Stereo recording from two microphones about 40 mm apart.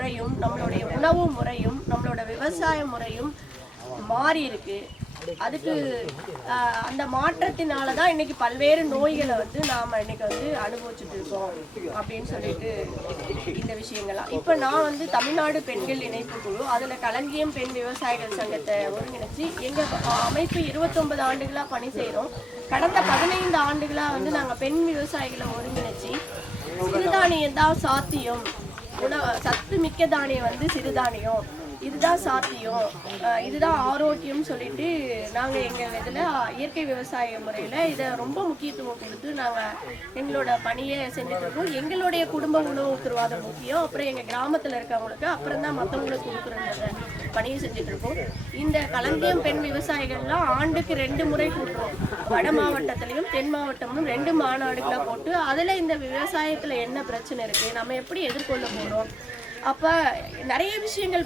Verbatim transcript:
முறையும் நம்மளுடைய உணவு முறையும் நம்மளோட விவசாய முறையும் மாறி இருக்கு. அதுக்கு அந்த மாற்றத்தினால தான் இன்னைக்கு பல்வேறு நோய்களை வந்து நாம இன்னைக்கு வந்து அனுபவிச்சுட்டு இருக்கோம் அப்படின்னு சொல்லிட்டு இந்த விஷயங்கள்லாம். இப்போ நான் வந்து தமிழ்நாடு பெண்கள் இணைப்பு குழு, அதுல களஞ்சியம் பெண் விவசாயிகள் சங்கத்தை ஒருங்கிணைச்சு எங்க அமைப்பு இருபத்தொன்பது ஆண்டுகளா பணி செய்யறோம். கடந்த பதினைந்து ஆண்டுகளா வந்து நாங்க பெண் விவசாயிகளை ஒருங்கிணைச்சு சிறுதானியம் தான் சாத்தியம், உணவு சத்து மிக்க தானியம் வந்து சிறுதானியம், இதுதான் சாத்தியம், இதுதான் ஆரோக்கியம் சொல்லிட்டு நாங்கள் எங்கள் இதில் இயற்கை விவசாய முறையில் இதை ரொம்ப முக்கியத்துவம் கொடுத்து நாங்கள் எங்களோட பணியை செஞ்சுட்டு இருக்கோம். எங்களுடைய குடும்ப உணவு உத்தரவாதம் முக்கியம், அப்புறம் எங்கள் கிராமத்தில் இருக்கவங்களுக்கு அப்புறம் தான் மற்றவங்களுக்கு கொடுக்குறத பணியை செஞ்சுட்டு இருக்கோம். இந்த களஞ்சியம் பெண் விவசாயிகள்லாம் ஆண்டுக்கு ரெண்டு முறை கூட்டுறோம். வட மாவட்டத்திலையும் தென் மாவட்டமும் ரெண்டு மாநாடுகளாக போட்டு அதில் இந்த விவசாயத்தில் என்ன பிரச்சனை இருக்குது, நம்ம எப்படி எதிர்கொள்ள போகிறோம், அப்போ நிறைய விஷயங்கள்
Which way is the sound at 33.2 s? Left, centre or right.
Centre.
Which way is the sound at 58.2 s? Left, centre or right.
Left.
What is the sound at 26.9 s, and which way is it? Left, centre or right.
A woman's voice, centre.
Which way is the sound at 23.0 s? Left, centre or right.
Left.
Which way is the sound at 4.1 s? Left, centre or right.
Centre.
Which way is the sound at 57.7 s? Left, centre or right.
Centre.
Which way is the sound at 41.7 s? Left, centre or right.
Centre.